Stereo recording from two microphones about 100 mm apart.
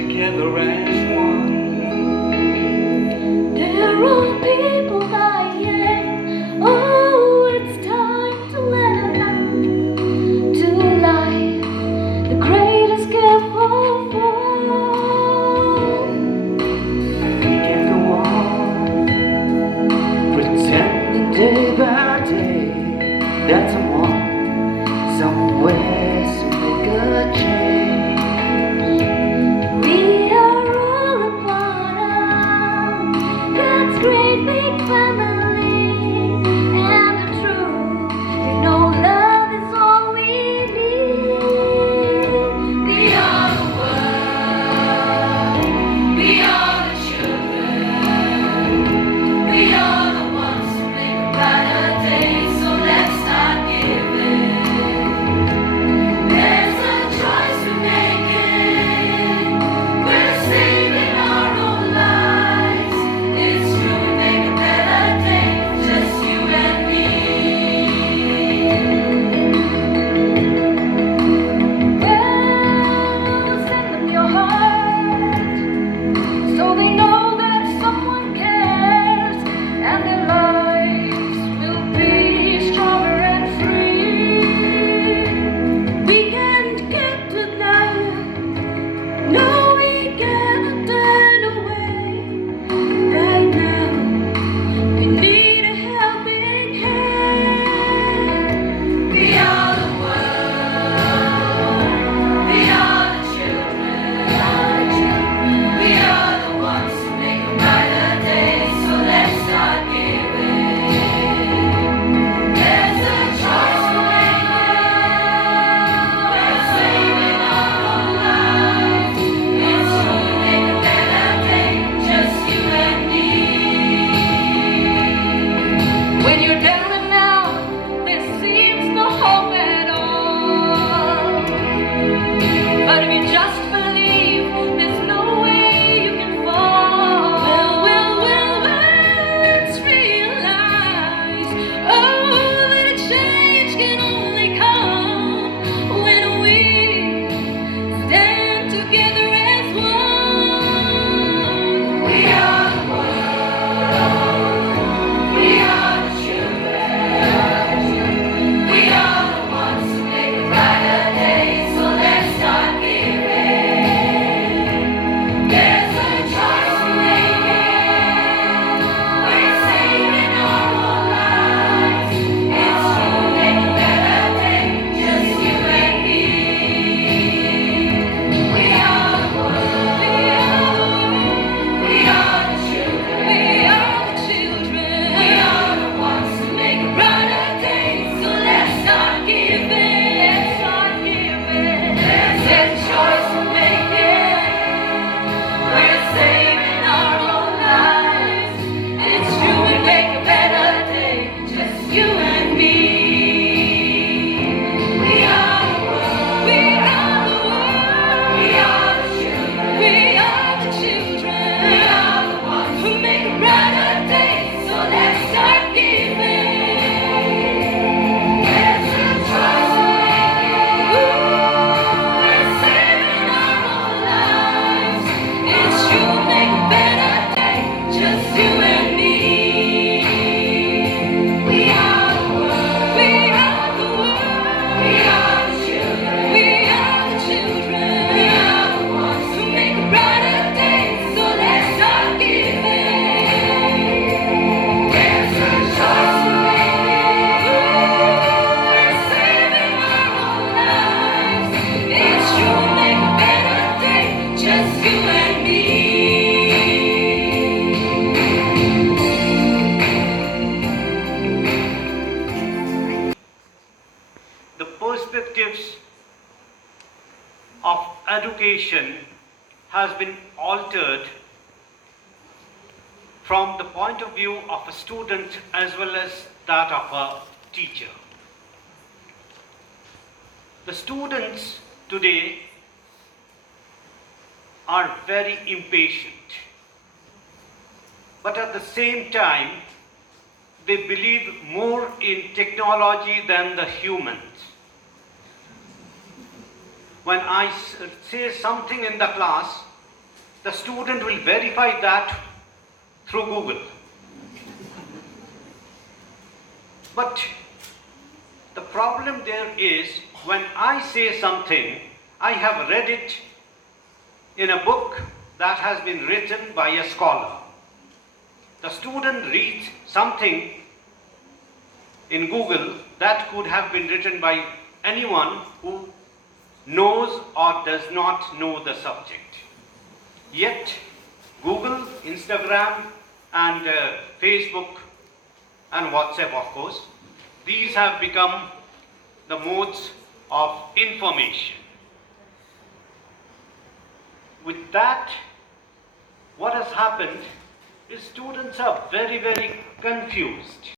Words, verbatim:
Together as one. There are people dying. Oh, it's time to let an end to life, the greatest gift of all. We can go on, pretending day by day that someone, somewhere, to make a change. Great big family, and the truth, you know love is all we need. We are the world, we are the children, we are the ones who make a brighter day, so let's start giving. There's a choice we're making, we're saving our own lives. It's Perspectives of education has been altered from the point of view of a student as well as that of a teacher. The students today are very impatient, but at the same time they believe more in technology than the humans. When I say something in the class, the student will verify that through Google. But the problem there is, when I say something, I have read it in a book that has been written by a scholar. The student reads something in Google that could have been written by anyone who knows or does not know the subject. Yet Google, Instagram and uh, Facebook and WhatsApp, of course, these have become the modes of information. With that, what has happened is students are very very confused.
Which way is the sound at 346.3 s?
90° left.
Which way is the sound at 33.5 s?
45° right (ahead or behind).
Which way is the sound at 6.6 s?
45° right (ahead or behind).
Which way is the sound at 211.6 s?
45° right (ahead or behind).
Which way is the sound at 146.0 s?
45° right (ahead or behind).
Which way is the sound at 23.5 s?
45° right (ahead or behind).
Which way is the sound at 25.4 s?
45° right (ahead or behind).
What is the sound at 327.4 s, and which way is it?
A man's voice, 35° left (ahead or behind).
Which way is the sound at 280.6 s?
35° left (ahead or behind).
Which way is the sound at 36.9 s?
45° right (ahead or behind).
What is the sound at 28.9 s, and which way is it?
Music, 45° right (ahead or behind).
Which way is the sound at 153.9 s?
45° right (ahead or behind).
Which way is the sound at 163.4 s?
45° right (ahead or behind).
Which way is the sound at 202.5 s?
45° right (ahead or behind).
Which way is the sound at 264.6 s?
35° left (ahead or behind).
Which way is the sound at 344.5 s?
90° left.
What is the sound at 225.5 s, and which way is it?
Music, 45° right (ahead or behind).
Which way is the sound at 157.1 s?
45° right (ahead or behind).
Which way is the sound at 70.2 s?
45° right (ahead or behind).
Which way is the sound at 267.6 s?
35° left (ahead or behind).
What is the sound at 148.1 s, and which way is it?
Music, 45° right (ahead or behind).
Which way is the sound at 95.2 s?
40° right (ahead or behind).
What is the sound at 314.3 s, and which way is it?
A man's voice, 35° left (ahead or behind).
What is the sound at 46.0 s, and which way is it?
Music, 50° right (ahead or behind).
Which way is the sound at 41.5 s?
45° right (ahead or behind).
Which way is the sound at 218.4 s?
45° right (ahead or behind).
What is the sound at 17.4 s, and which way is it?
Music, 45° right (ahead or behind).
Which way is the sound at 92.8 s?
40° right (ahead or behind).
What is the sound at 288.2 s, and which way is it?
A man's voice, 35° left (ahead or behind).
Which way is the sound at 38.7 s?
45° right (ahead or behind).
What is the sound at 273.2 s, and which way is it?
A man's voice, 40° left (ahead or behind).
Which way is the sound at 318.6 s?
35° left (ahead or behind).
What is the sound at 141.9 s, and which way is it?
Music, 45° right (ahead or behind).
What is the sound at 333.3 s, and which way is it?
A man's voice, 35° left (ahead or behind).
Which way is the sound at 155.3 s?
45° right (ahead or behind).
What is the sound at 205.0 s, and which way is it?
Music, 40° right (ahead or behind).